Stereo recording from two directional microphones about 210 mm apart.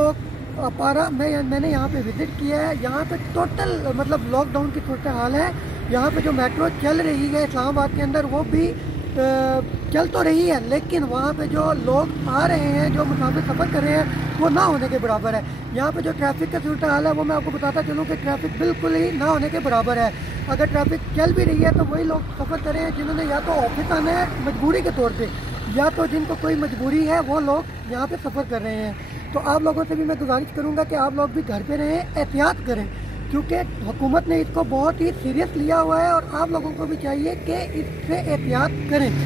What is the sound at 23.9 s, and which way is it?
Speech, centre (ahead or behind).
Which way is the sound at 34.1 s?
5° right (ahead or behind).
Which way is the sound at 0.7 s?
10° right (ahead or behind).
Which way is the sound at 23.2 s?
15° right (ahead or behind).